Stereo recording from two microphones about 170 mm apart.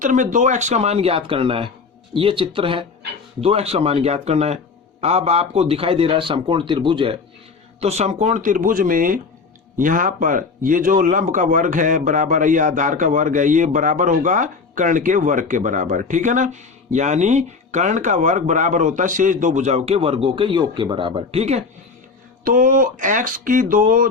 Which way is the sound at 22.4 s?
55° right (ahead or behind).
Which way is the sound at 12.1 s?
50° right (ahead or behind).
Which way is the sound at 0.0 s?
50° right (ahead or behind).